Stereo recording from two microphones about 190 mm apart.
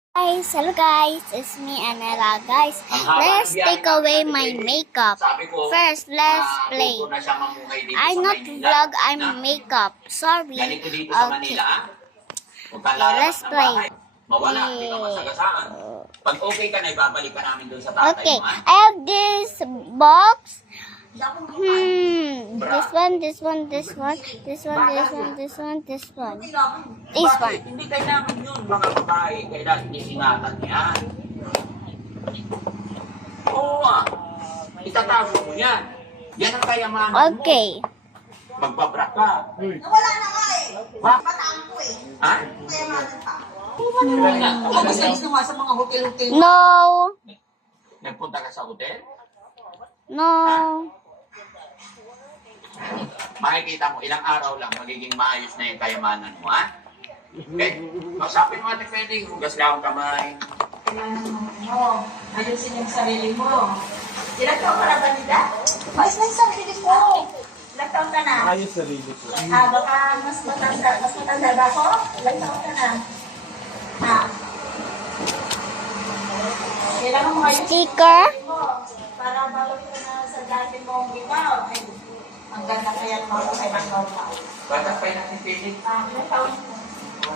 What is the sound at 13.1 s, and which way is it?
A woman's voice, 15° left (ahead or behind).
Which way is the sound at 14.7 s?
5° right (ahead or behind).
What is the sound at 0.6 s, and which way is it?
A woman's voice, 10° left (ahead or behind).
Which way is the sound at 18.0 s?
5° right (ahead or behind).